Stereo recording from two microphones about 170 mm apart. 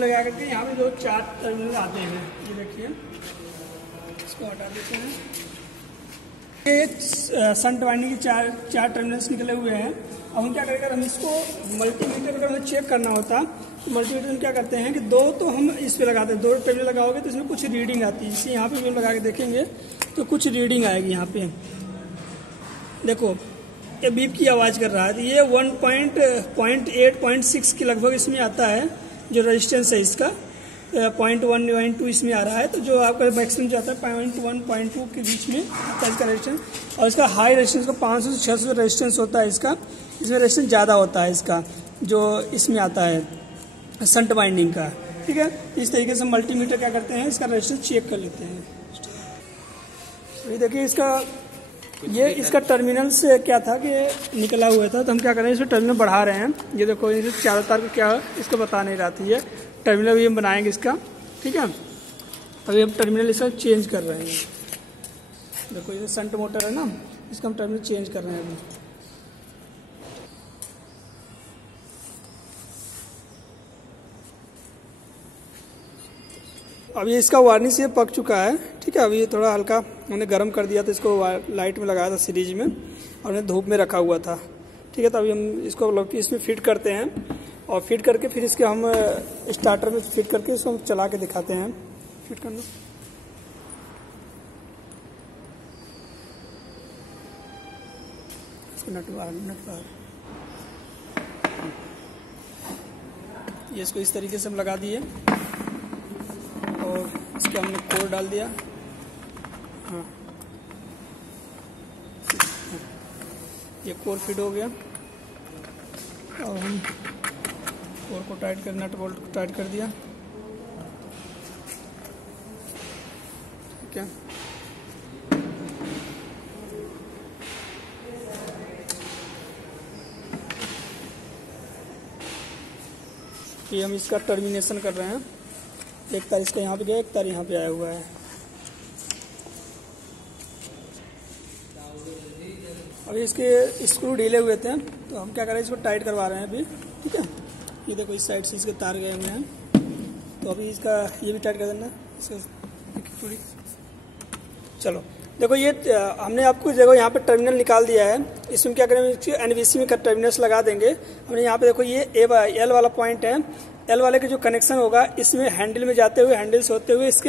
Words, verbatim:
लगा करके यहाँ पे जो चार टर्मिनल आते हैं, ये देखिए, इसको हटा देते हैं। ये संट वाइंडिंग के चार चार टर्मिनल्स निकले हुए हैं। अब हम क्या करेंगे, हम इसको मल्टीमीटर अगर हमें चेक करना होता तो मल्टीमीटर में क्या करते हैं कि दो तो हम इस पे लगाते हैं, दो टर्मिनल लगाओगे तो इसमें कुछ रीडिंग आती है। इसे यहाँ पे भी हम लगा के देखेंगे तो कुछ रीडिंग आएगी। यहाँ पे देखो ये बीप की आवाज़ कर रहा है, तो ये one point point eight point six के लगभग इसमें आता है जो रेजिस्टेंस है इसका, पॉइंट वन पॉइंट टू इसमें आ रहा है। तो जो आपका मैक्सिमम जो आता है पॉइंट वन पॉइंट टू के बीच में आता है इसका रेजिस्टेंस। और इसका हाई रेजिस्टेंस का पाँच सौ से छः सौ रेजिस्टेंस होता है इसका, इसमें रेजिस्टेंस ज़्यादा होता है इसका जो इसमें आता है संट वाइंडिंग का। ठीक है, इस तरीके से मल्टीमीटर क्या करते हैं, इसका रेजिस्टेंस चेक कर लेते हैं। ये देखिए इसका ये इसका टर्मिनल से क्या था कि निकला हुआ था, तो हम क्या कर रहे हैं, इसमें टर्मिनल बढ़ा रहे हैं। ये देखो इसे चारों तार को क्या इसको बता नहीं रहा था, ये टर्मिनल भी हम बनाएंगे इसका। ठीक है, अभी हम टर्मिनल इसका चेंज कर रहे हैं। देखो ये संट मोटर है ना, इसका हम टर्मिनल चेंज कर रहे हैं अभी। अभी इसका वार्निश ये पक चुका है। ठीक है, अभी ये थोड़ा हल्का हमने गर्म कर दिया था, इसको लाइट में लगाया था सीरीज में और हमने धूप में रखा हुआ था। ठीक है, तो अभी हम इसको मतलब इसमें फिट करते हैं और फिट करके फिर इसके हम स्टार्टर में फिट करके इसको हम चला के दिखाते हैं। फिट करना इसको नट बाहर नट बाहर ये इसको इस तरीके से हम लगा दिए और इसके हमने कोर डाल दिया। हाँ, ये कोर फिट हो गया और हम कोर को टाइट कर नट बोल्ट को टाइट कर दिया। ठीक है, ये हम इसका टर्मिनेशन कर रहे हैं। एक तार इसका यहाँ पे गया, एक तार यहाँ पे आया हुआ है। अभी इसके स्क्रू ढीले हुए थे तो हम क्या कर रहे हैं, इसको टाइट करवा रहे हैं अभी। ठीक है, ये देखो इस साइड से इसके तार गए हुए हैं, तो अभी इसका ये भी टाइट कर देना इसका पूरी। चलो देखो ये हमने आपको देखो यहाँ पे टर्मिनल निकाल दिया है। इसमें क्या करेंगे, इसकी एनवीसी में टर्मिनल्स लगा देंगे हमने। यहाँ पे देखो ये ए एल वाला पॉइंट है, एल वाले के जो कनेक्शन होगा इसमें हैंडल में जाते हुए हैंडल से होते हुए इसके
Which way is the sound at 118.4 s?
5° right (ahead or behind).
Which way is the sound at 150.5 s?
20° right (ahead or behind).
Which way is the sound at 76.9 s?
5° right (ahead or behind).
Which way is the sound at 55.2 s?
5° right (ahead or behind).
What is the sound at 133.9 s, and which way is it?
A woman's voice, 15° right (ahead or behind).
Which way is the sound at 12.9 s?
50° right (ahead or behind).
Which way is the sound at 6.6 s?
60° right (ahead or behind).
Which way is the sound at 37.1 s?
35° right (ahead or behind).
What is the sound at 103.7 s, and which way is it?
Speech, centre (ahead or behind).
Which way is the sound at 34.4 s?
60° right (ahead or behind).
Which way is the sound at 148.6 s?
25° right (ahead or behind).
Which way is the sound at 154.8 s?
Centre (ahead or behind).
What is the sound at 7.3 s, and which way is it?
A woman's voice, 40° right (ahead or behind).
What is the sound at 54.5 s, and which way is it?
Speech, 45° right (ahead or behind).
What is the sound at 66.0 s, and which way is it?
Speech, 15° right (ahead or behind).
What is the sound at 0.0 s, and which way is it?
A woman's voice, 60° right (ahead or behind).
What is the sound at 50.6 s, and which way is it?
Speech, 5° right (ahead or behind).